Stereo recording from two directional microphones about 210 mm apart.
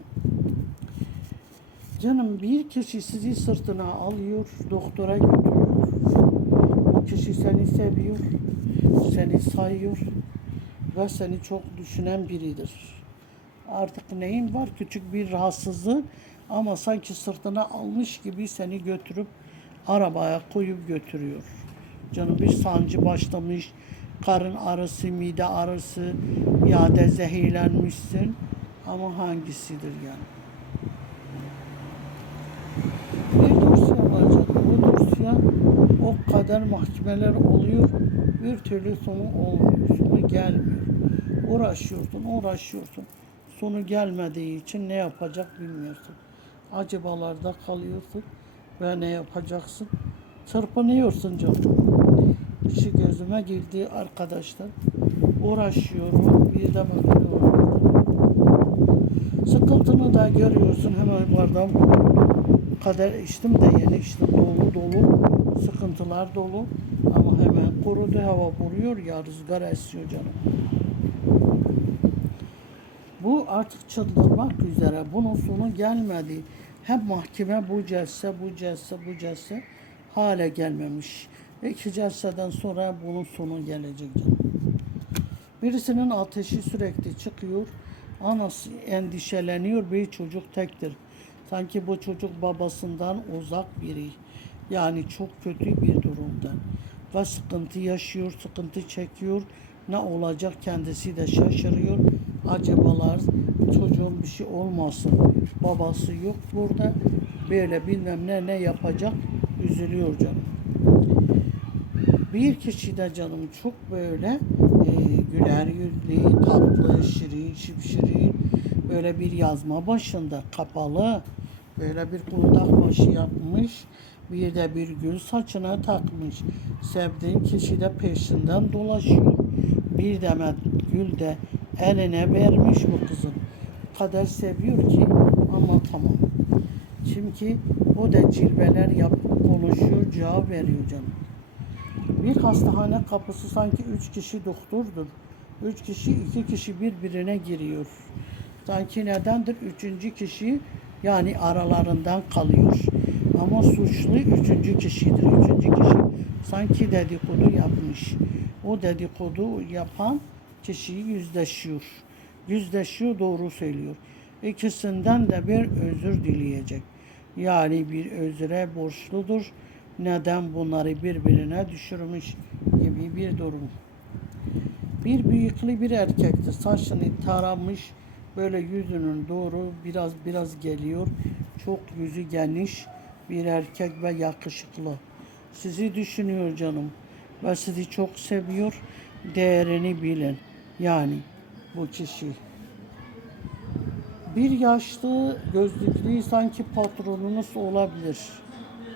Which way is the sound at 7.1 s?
50° right (ahead or behind).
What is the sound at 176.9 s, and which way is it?
Speech, 45° right (ahead or behind).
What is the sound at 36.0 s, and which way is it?
Speech, 50° right (ahead or behind).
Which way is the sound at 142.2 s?
50° right (ahead or behind).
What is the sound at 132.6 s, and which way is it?
Speech, 35° right (ahead or behind).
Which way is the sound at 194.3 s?
45° right (ahead or behind).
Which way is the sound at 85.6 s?
45° right (ahead or behind).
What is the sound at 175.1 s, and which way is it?
Speech, 45° right (ahead or behind).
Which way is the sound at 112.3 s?
45° right (ahead or behind).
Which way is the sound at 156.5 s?
40° right (ahead or behind).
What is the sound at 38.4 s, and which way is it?
Speech, 50° right (ahead or behind).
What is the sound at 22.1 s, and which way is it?
Speech, 40° right (ahead or behind).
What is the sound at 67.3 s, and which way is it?
Speech, 50° right (ahead or behind).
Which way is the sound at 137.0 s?
50° right (ahead or behind).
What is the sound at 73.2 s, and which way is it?
Speech, 45° right (ahead or behind).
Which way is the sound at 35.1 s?
45° right (ahead or behind).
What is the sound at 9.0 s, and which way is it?
Speech, 45° right (ahead or behind).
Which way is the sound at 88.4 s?
45° right (ahead or behind).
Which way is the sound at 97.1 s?
45° right (ahead or behind).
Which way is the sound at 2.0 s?
45° right (ahead or behind).